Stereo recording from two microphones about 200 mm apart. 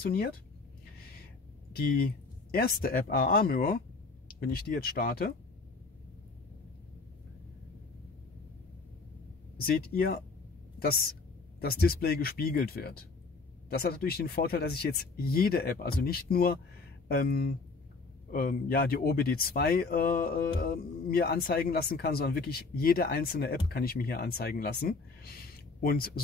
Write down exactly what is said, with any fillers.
funktioniert. Die erste App A A Mirror, wenn ich die jetzt starte, seht ihr, dass das Display gespiegelt wird. Das hat natürlich den Vorteil, dass ich jetzt jede App, also nicht nur ähm, ähm, ja, die O B D zwei äh, äh, mir anzeigen lassen kann, sondern wirklich jede einzelne App kann ich mir hier anzeigen lassen. Und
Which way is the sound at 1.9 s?
50° left (ahead or behind).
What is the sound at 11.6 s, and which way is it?
Speech, 50° left (ahead or behind).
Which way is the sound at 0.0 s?
50° left (ahead or behind).